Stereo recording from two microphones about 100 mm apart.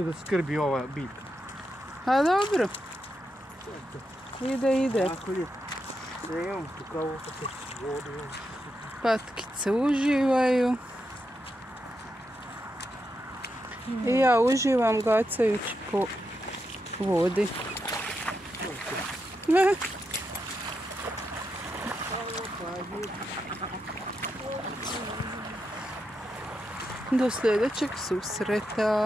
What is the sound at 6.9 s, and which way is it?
Speech, 15° left (ahead or behind).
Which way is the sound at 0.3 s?
5° right (ahead or behind).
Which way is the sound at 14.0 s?
25° right (ahead or behind).